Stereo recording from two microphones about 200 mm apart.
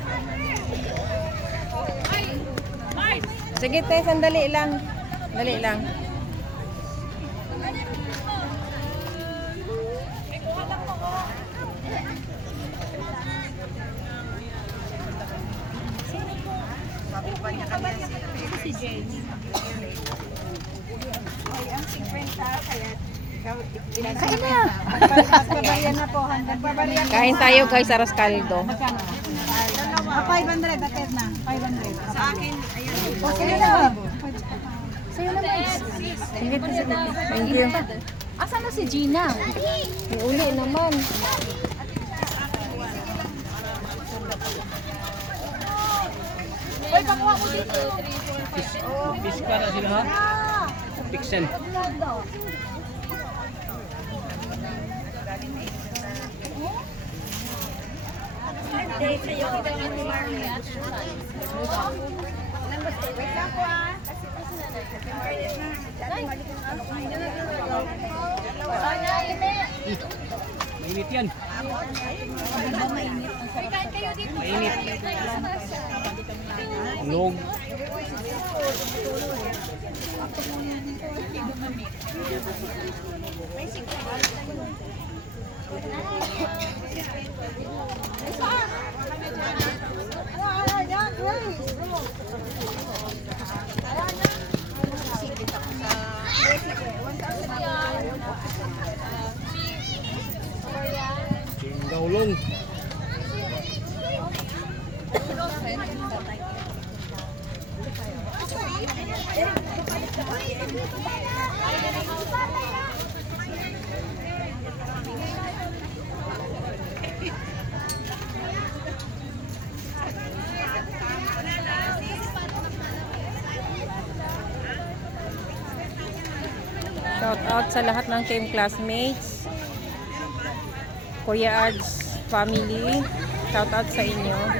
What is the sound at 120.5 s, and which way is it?
Vehicle, 50° right (ahead or behind).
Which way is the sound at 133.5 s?
10° left (ahead or behind).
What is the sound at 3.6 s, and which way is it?
A woman's voice, 5° right (ahead or behind).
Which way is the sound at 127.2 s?
10° left (ahead or behind).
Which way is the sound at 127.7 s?
10° left (ahead or behind).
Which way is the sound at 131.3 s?
10° left (ahead or behind).